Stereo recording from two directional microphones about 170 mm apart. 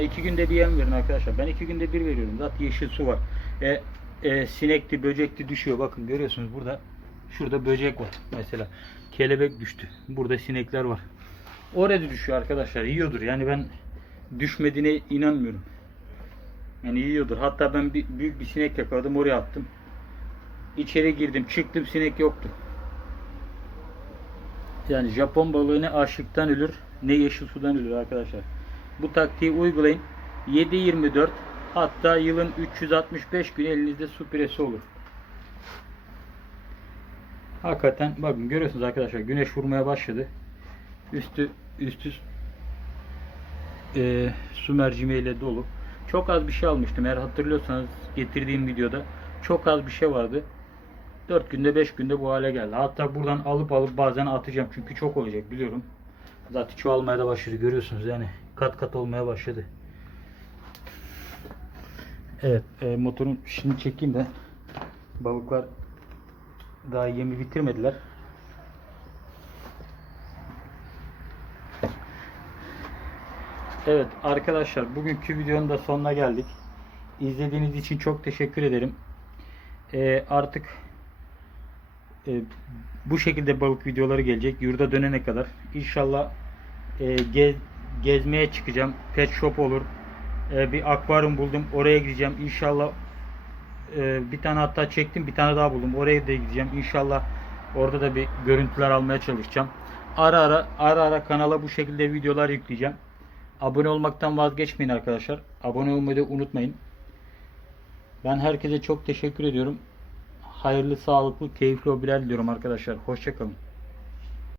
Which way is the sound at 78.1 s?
5° left (ahead or behind).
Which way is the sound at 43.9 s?
5° left (ahead or behind).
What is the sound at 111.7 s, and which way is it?
Speech, 10° left (ahead or behind).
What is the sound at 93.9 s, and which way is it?
A man's voice, 15° left (ahead or behind).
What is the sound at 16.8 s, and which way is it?
Speech, 5° left (ahead or behind).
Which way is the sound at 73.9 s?
10° left (ahead or behind).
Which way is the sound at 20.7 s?
5° right (ahead or behind).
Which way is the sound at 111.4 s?
25° left (ahead or behind).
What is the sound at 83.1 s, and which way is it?
Speech, 10° left (ahead or behind).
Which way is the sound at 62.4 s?
10° left (ahead or behind).